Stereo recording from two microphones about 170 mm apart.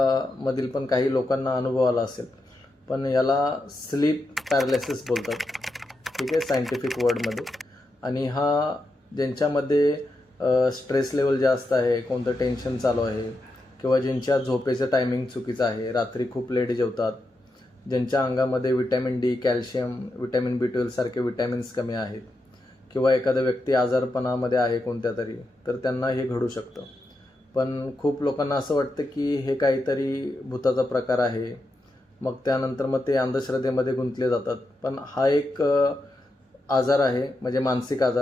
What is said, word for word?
मधील पण काही लोकांना अनुभव आला असेल, पण याला स्लीप पॅरालिसिस बोलतात, ठीक आहे, सायंटिफिक वर्डमध्ये. आणि हा ज्यांच्यामध्ये स्ट्रेस लेवल जास्त आहे, कोणतं टेन्शन चालू आहे, किंवा ज्यांच्या झोपेचं टायमिंग चुकीचं आहे, रात्री खूप लेट जेवतात, ज्यांच्या अंगामध्ये विटॅमिन डी, कॅल्शियम, विटॅमिन बी ट्वेल्व सारखे विटॅमिन्स कमी आहेत, किंवा एखादा व्यक्ती आजारपणामध्ये आहे कोणत्या तरी, तर त्यांना हे घडू शकतं. पण खूप लोकांना असं वाटतं की हे काहीतरी भूताचा प्रकार आहे, मग त्यानंतर मग ते अंधश्रद्धेमध्ये गुंतले जातात. पण हा एक आजार आहे, म्हणजे मानसिक आजार.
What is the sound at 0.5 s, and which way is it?
Speech, 20° left (ahead or behind).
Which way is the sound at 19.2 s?
25° left (ahead or behind).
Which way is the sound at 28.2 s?
20° left (ahead or behind).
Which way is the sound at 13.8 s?
20° left (ahead or behind).